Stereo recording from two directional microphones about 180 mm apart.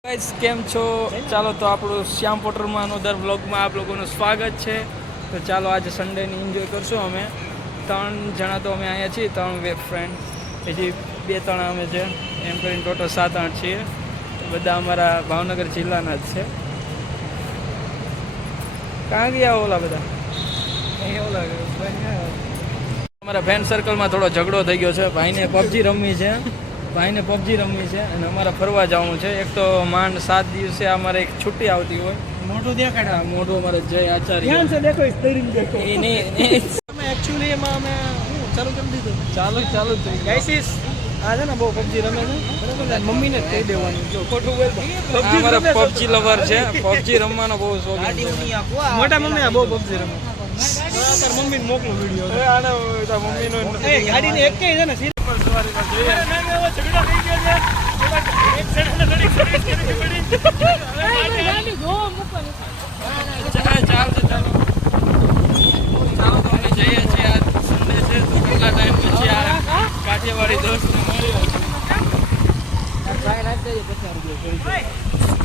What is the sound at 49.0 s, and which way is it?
Speech, 15° left (ahead or behind).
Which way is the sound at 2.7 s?
5° left (ahead or behind).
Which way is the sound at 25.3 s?
55° left (ahead or behind).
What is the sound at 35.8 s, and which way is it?
Speech, 35° left (ahead or behind).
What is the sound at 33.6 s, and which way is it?
Speech, 50° left (ahead or behind).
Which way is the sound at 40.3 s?
5° left (ahead or behind).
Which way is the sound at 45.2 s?
15° right (ahead or behind).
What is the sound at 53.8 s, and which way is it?
Speech, 65° left (ahead or behind).